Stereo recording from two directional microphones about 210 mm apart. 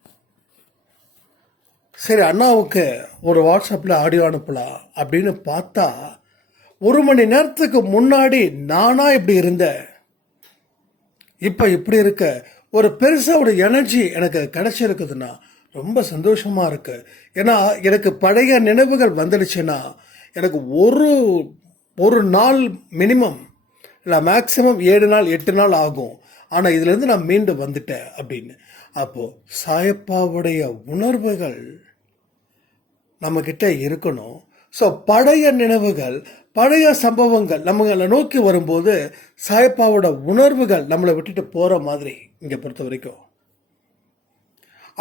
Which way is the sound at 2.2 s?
35° left (ahead or behind).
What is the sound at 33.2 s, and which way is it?
A man's voice, 35° left (ahead or behind).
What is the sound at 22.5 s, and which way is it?
Speech, 45° left (ahead or behind).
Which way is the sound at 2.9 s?
50° left (ahead or behind).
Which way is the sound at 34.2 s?
35° left (ahead or behind).